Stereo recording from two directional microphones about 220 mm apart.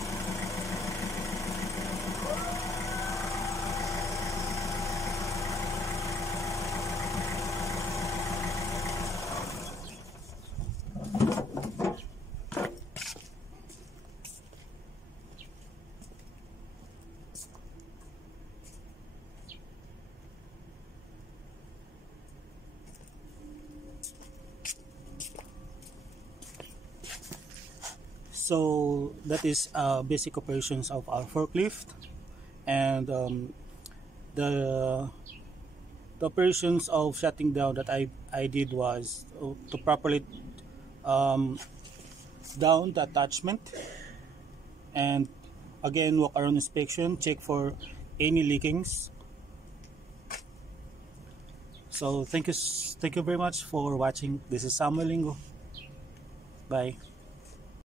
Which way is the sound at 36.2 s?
5° right (ahead or behind).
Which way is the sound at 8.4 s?
15° left (ahead or behind).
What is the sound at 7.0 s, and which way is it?
Engine, centre (ahead or behind).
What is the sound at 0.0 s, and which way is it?
Vehicle, 15° left (ahead or behind).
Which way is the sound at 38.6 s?
5° right (ahead or behind).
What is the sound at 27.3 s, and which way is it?
Dog, 15° right (ahead or behind).